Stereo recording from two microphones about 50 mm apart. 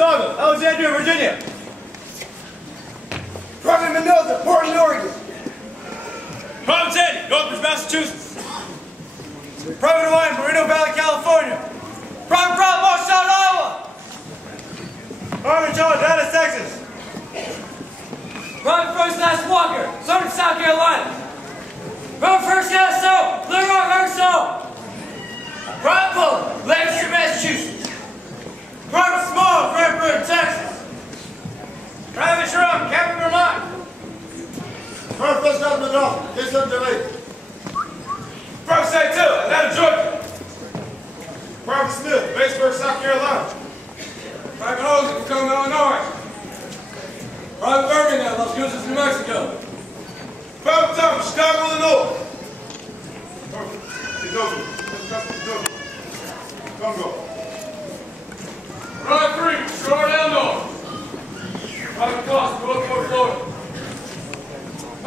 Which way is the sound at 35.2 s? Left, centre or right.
Centre.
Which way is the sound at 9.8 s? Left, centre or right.
Centre.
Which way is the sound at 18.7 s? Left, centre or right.
Centre.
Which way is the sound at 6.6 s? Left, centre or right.
Centre.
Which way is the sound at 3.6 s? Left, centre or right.
Centre.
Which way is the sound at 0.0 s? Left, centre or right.
Centre.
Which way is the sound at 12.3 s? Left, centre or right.
Centre.